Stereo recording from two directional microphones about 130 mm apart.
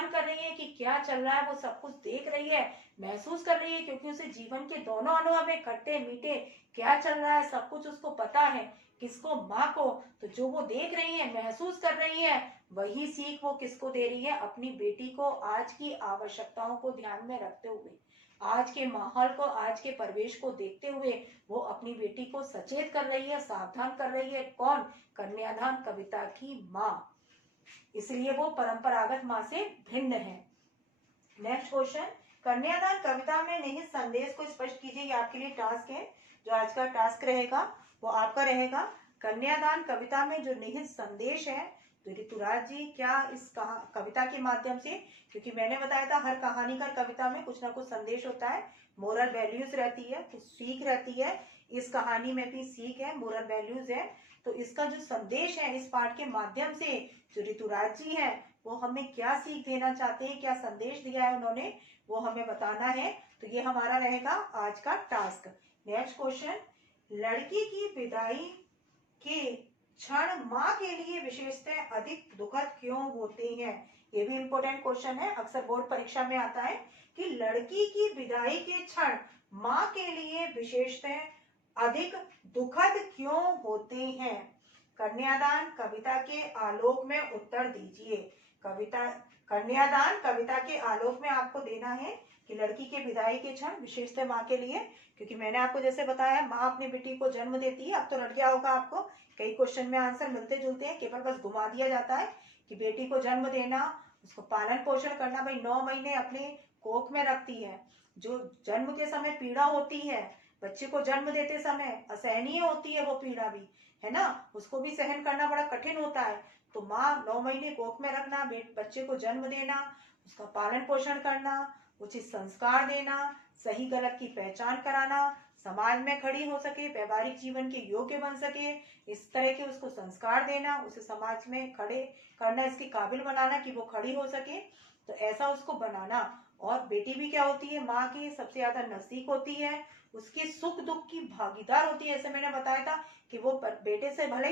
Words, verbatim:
कर रही है कि क्या चल रहा है, वो सब कुछ देख रही है, महसूस कर रही है, क्योंकि उसे जीवन के दोनों अनुभव में खट्टे मीठे क्या चल रहा है सब कुछ उसको पता है। किसको? माँ को। तो जो वो देख रही है, महसूस कर रही है, वही सीख वो किसको दे रही है? अपनी बेटी को। आज की आवश्यकताओं को ध्यान में रखते हुए, आज के माहौल को, आज के परिवेश को देखते हुए वो अपनी बेटी को सचेत कर रही है, सावधान कर रही है। कौन? कन्यादान कविता की माँ। इसलिए वो परंपरागत माँ से भिन्न है। नेक्स्ट क्वेश्चन, कन्यादान कविता में निहित संदेश को स्पष्ट कीजिए। ये आपके लिए टास्क है। जो आज का टास्क रहेगा वो आपका रहेगा। कन्यादान कविता में जो निहित संदेश है, तो ऋतुराज जी क्या इस कविता के माध्यम से, क्योंकि मैंने बताया था हर कहानीकार कविता में कुछ ना कुछ संदेश होता है, मोरल वैल्यूज रहती है, कुछ सीख रहती है। इस कहानी में भी सीख है, मोरल वैल्यूज है। तो इसका जो संदेश है इस पाठ के माध्यम से जो ऋतुराज जी है वो हमें क्या सीख देना चाहते हैं, क्या संदेश दिया है उन्होंने, वो हमें बताना है। तो ये हमारा रहेगा आज का टास्क। नेक्स्ट क्वेश्चन, लड़की की विदाई के क्षण माँ के लिए विशेषतः अधिक दुखद क्यों होते हैं? ये भी इम्पोर्टेंट क्वेश्चन है, अक्सर बोर्ड परीक्षा में आता है कि लड़की की विदाई के क्षण माँ के लिए विशेषतः अधिक दुखद क्यों होते हैं? कन्यादान कविता के आलोक में उत्तर दीजिए। कविता कन्यादान कविता के आलोक में आपको देना है कि लड़की के विदाई के क्षण विशेषतः माँ के लिए, क्योंकि मैंने आपको जैसे बताया माँ अपनी बेटी को जन्म देती है। अब तो रट गया होगा आपको, कई क्वेश्चन में आंसर मिलते जुलते हैं, केवल बस घुमा दिया जाता है कि बेटी को जन्म देना, उसको पालन पोषण करना। भाई नौ महीने अपने कोख में रखती है, जो जन्म के समय पीड़ा होती है, बच्चे को जन्म देते समय असहनीय होती है वो पीड़ा भी, है ना, उसको भी सहन करना बड़ा कठिन होता है। तो माँ नौ महीने कोख में रखना, बच्चे को जन्म देना, उसका पालन पोषण करना, उचित संस्कार देना, सही गलत की पहचान कराना, समाज में खड़ी हो सके, व्यवहारिक जीवन के योग्य बन सके, इस तरह के उसको संस्कार देना, उसे समाज में खड़े करना, इसके काबिल बनाना कि वो खड़ी हो सके, तो ऐसा उसको बनाना। और बेटी भी क्या होती है, माँ की सबसे ज्यादा नजदीक होती है, उसके सुख दुख की भागीदार होती है। ऐसे मैंने बताया था कि वो बेटे से भले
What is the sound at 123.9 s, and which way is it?
A woman's voice, 30° right (ahead or behind).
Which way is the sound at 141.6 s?
35° right (ahead or behind).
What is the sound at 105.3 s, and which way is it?
A woman's voice, 20° right (ahead or behind).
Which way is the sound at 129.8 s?
25° right (ahead or behind).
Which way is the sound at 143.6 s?
25° right (ahead or behind).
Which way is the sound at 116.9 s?
25° right (ahead or behind).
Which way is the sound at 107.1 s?
40° right (ahead or behind).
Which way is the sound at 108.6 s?
25° right (ahead or behind).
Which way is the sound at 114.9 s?
20° right (ahead or behind).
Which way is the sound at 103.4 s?
35° right (ahead or behind).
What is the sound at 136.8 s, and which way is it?
A woman's voice, 25° right (ahead or behind).